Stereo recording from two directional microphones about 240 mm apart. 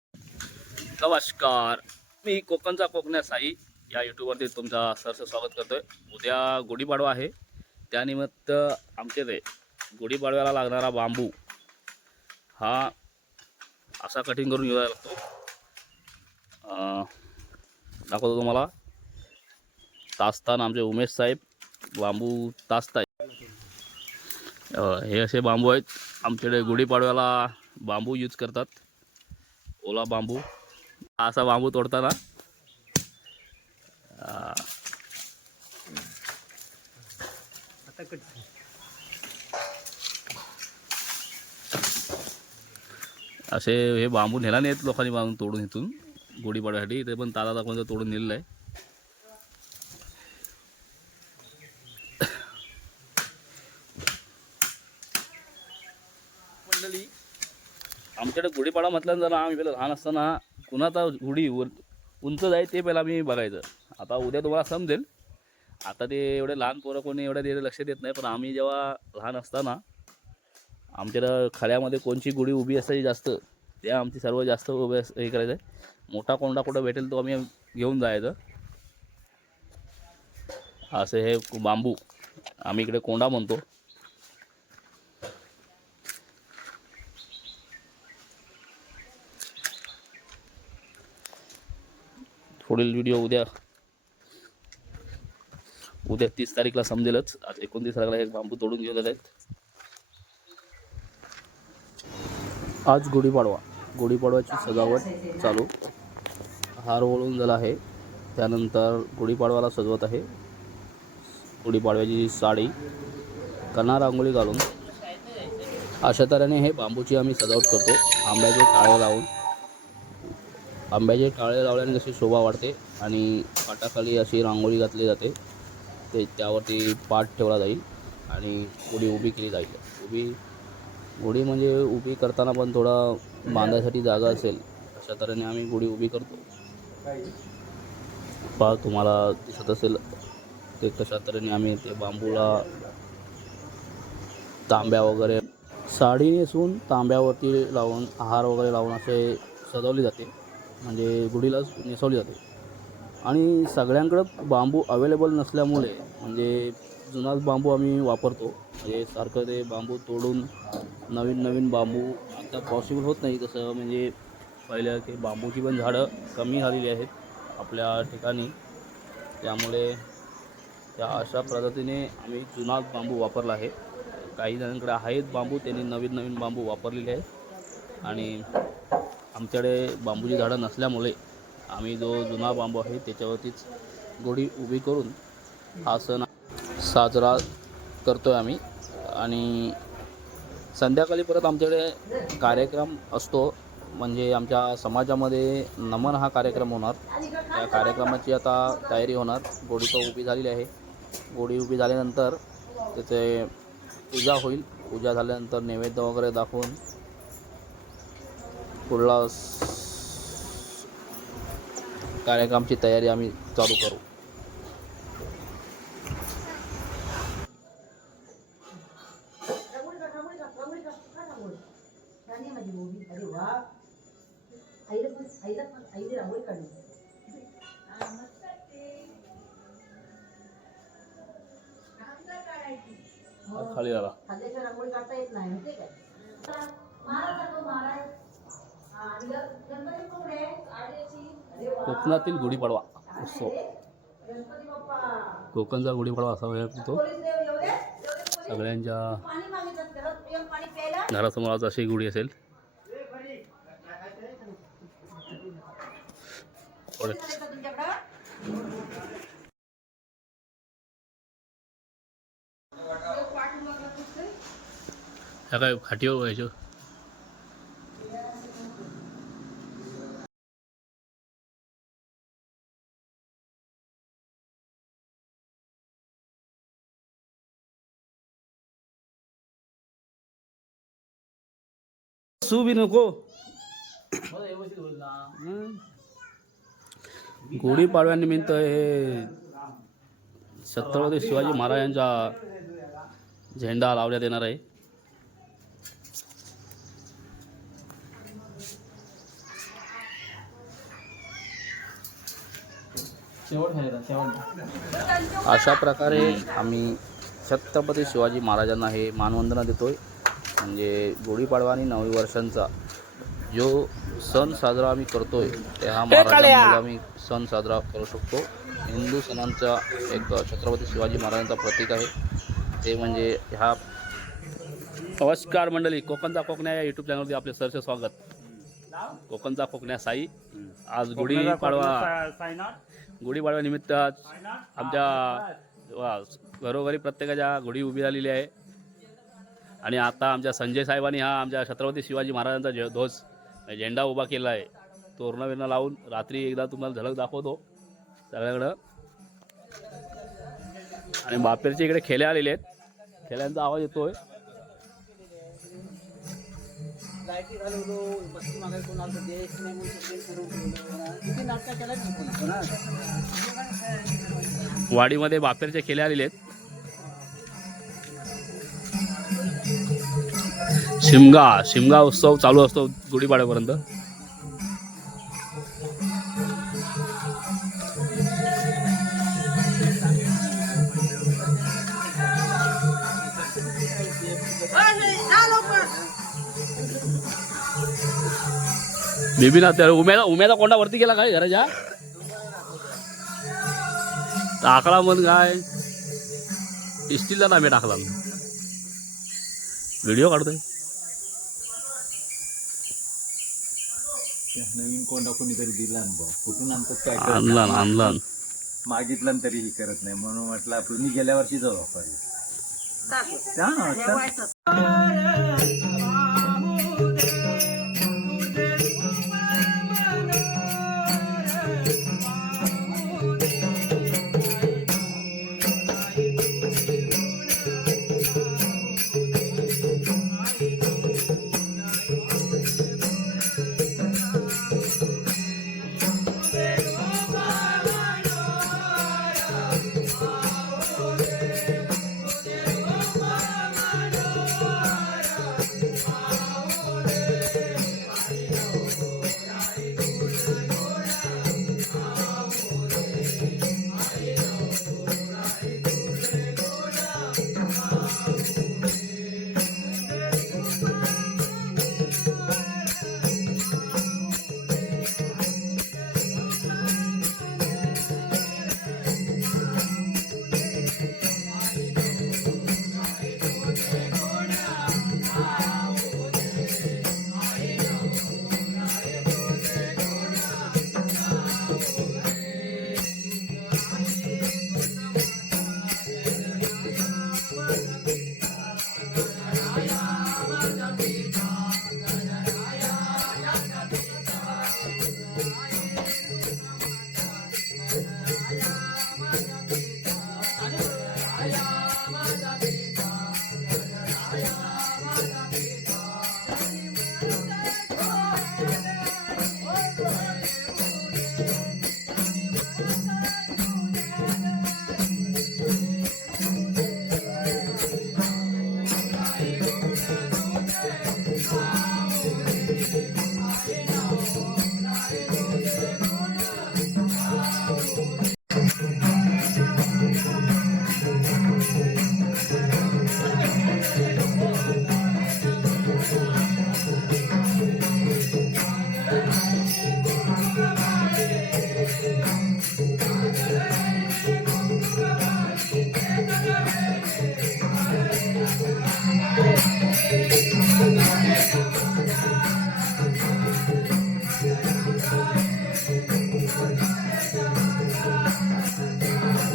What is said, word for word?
नमस्कार, मी कोकणचा कोकण्या साई या यूट्यूबवरती तुमचं सरचं स्वागत करतो आहे। उद्या गुढीपाडवा आहे, त्यानिमित्त आमचे ते गुढीपाडव्याला लागणारा बांबू हा असा कटिंग करून घ्यावा लागतो। दाखवतो तुम्हाला। तासतान आमचे उमेश साहेब बांबू तासताय। हे असे बांबू आहेत आमच्याकडे गुढीपाडव्याला बांबू यूज करतात, ओला बांबू। असा बांबू तोडताना असे हे बांबू नेला नाहीत लोकांनी बांधून तोडून इथून गुढीपाडव्यासाठी। ते पण ताजा दाखवून तोडून नेलेलं आहे। मंडळी, आमच्याकडे गुढीपाडा म्हटल्यानंतर आम्ही पहिलं लहान असताना कुणाचा गुढी वर उंच जाय ते पहिला आम्ही बघायचं। आता उद्या तुम्हाला समजेल। आता ते एवढे लहान पोरं कोणी एवढ्या ते लक्ष देत नाही, पण आम्ही जेव्हा लहान असताना आमच्या खड्यामध्ये कोणची गुढी उभी असायची जास्त, त्या आमची सर्व जास्त उभे हे करायचं आहे। मोठा कोंडा कुठं भेटेल तो आम्ही घेऊन जायचं। असे हे बांबू आम्ही इकडे कोंडा म्हणतो। पुढील व्हिडिओ उद्या उद्या तीस तारीखला समजेलच। आज एकोणतीस तारखेला एक बांबू तोडून घेतले आहेत। आज गुढीपाडवा, गुढीपाडव्याची सजावट चालू। हार ओळून झाला आहे, त्यानंतर गुढीपाडव्याला सजवत आहे। गुढीपाडव्याची साडी कणा रांगोळी घालून अशा तऱ्हेने हे बांबूची आम्ही सजावट करतो। आंब्याचे टाळे लावून, आंब्याचे टाळे लावल्याने कशी शोभा वाढते आणि पाटाखाली अशी रांगोळी घातली जाते। ते त्यावरती पाट ठेवला जाईल आणि गुढी उभी केली जाईल। उभी गुढी म्हणजे उभी करताना पण थोडा बांधायसाठी जागा असेल अशा तऱ्हेने आम्ही गुढी उभी करतो। पहा, तुम्हाला दिसत असेल ते कशा तऱ्हेने आम्ही ते बांबूला तांब्या वगैरे साडी नेसून तांब्यावरती लावून हार वगैरे लावून असे सजवली जाते, म्हणजे गुढीला नेसवली जाते। आणि सगळ्यांकडं बांबू अवेलेबल नसल्यामुळे म्हणजे जुनाच बांबू आम्ही वापरतो। म्हणजे सारखं ते बांबू तोडून नवीन नवीन बांबू आता पॉसिबल होत नाही तसं। म्हणजे पहिल्या की बांबूची पण झाडं कमी झालेली आहेत आपल्या ठिकाणी, त्यामुळे त्या अशा पद्धतीने आम्ही जुनाच बांबू वापरला आहे। काही जणांकडे आहेत बांबू, त्यांनी नवीन नवीन बांबू वापरलेले आहेत। आणि आमच्याकडे बांबूची झाडं नसल्यामुळे आम्ही जो जुना बांबू आहे त्याच्यावरतीच गुढी उभी करून हा सण साजरा करतो आहे आम्ही। आणि संध्याकाळी परत आमच्याकडे कार्यक्रम असतो, म्हणजे आमच्या समाजामध्ये नमन हा कार्यक्रम होणार। त्या कार्यक्रमाची आता तयारी होणार। गुढी तो उभी झालेली आहे। गुढी उभी झाल्यानंतर त्याचे पूजा होईल। पूजा झाल्यानंतर नैवेद्य वगैरे दाखवून पुढला कार्यक्रमाची तयारी आम्ही चालू करू। खाली आला रांगोळी काढता येत नाही माहिती काय? कोकणातील गुढीपाडवा उत्सव, कोकणचा गुढीपाडवा असा वेळ होतो। सगळ्यांच्या घरासमोर आज अशी गुढी असेल। ह्या काय खाटीवर व्हायचं। सुबी नको. गुढीपाडव्यानिमित्त हे छत्रपती शिवाजी महाराजांचा झेंडा लावण्यात येणार आहे. अशा प्रकारे आम्ही छत्रपती शिवाजी महाराजांना हे मानवंदना देतोय. म्हणजे गुढीपाडवा आणि नवी वर्षांचा जो सण साजरा आम्ही करतोय ते हा महाराजांमुळे आम्ही सण साजरा करू शकतो. हिंदू सणांचा एक छत्रपती शिवाजी महाराजांचा प्रतीक आहे ते म्हणजे ह्या. नमस्कार मंडळी, कोकणचा कोकण्या या यूट्यूब चॅनलवरती आपले सरचे स्वागत. कोकणचा कोकण्या साई. आज गुढीपाडवा गुढीपाडव्यानिमित्त आमच्या घरोघरी प्रत्येकाच्या गुढी उभी राहिलेली आहे. आणि आता आमच्या संजय साहेबांनी हा आमच्या छत्रपती शिवाजी महाराजांचा जे ध्वज झेंडा उभा केला आहे. तोरणं बिरणं लावून रात्री एकदा तुम्हाला झलक दाखवतो सगळ्याकडं. आणि बापेरचे इकडे खेळे आलेले आहेत. खेळ्यांचा आवाज येतोय. वाडीमध्ये बापेरचे खेळे आलेले आहेत. शिमगा शिमगा उत्सव चालू असतो गुढीपाडव्यापर्यंत. बेबीना त्या उम्याचा उम्याचा कोंडा वरती गेला काय घराच्या टाकला मग काय स्टीलचा नामे टाकला. व्हिडिओ काढतोय. नवीन कोंडा कोणीतरी दिला कुठून आणतात काय आणला आणला मागितलं तरीही करत नाही म्हणून म्हटलं आपण मी गेल्या वर्षी जाऊ वापरली.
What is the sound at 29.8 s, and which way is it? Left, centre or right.
Speech, centre.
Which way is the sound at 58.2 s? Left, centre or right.
Centre.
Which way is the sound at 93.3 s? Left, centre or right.
Centre.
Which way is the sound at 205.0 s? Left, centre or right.
Centre.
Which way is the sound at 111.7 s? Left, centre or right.
Centre.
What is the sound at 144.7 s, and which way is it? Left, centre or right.
A man's voice, centre.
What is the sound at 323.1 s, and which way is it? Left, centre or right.
A man's voice, centre.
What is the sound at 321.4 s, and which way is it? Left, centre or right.
Speech, right.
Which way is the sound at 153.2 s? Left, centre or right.
Centre.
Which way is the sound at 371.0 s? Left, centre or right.
Centre.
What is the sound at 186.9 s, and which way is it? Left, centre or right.
Speech, centre.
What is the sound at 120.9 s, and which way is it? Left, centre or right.
Speech, centre.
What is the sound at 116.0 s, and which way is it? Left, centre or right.
Speech, centre.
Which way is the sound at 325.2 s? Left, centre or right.
Centre.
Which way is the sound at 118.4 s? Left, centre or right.
Right.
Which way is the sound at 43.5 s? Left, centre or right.
Centre.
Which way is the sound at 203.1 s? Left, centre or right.
Centre.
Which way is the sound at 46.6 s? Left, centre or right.
Centre.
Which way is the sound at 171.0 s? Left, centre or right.
Centre.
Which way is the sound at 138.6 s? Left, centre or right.
Centre.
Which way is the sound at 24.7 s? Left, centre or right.
Centre.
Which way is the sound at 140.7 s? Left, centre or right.
Centre.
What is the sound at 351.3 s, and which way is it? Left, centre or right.
Speech, centre.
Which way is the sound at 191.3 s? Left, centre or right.
Right.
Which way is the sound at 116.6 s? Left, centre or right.
Centre.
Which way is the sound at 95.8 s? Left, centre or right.
Centre.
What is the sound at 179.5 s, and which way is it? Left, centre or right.
A man's voice, centre.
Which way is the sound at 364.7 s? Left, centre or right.
Centre.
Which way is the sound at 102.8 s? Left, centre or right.
Centre.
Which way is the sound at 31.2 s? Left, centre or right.
Centre.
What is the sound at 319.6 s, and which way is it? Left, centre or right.
A man's voice, centre.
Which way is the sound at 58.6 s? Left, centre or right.
Centre.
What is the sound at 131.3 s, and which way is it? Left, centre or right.
Speech, centre.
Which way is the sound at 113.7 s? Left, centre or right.
Centre.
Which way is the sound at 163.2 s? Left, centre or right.
Centre.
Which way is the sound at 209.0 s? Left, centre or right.
Centre.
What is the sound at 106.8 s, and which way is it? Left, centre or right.
Speech, centre.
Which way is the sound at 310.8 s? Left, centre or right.
Centre.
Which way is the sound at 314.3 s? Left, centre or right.
Centre.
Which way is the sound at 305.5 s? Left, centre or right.
Centre.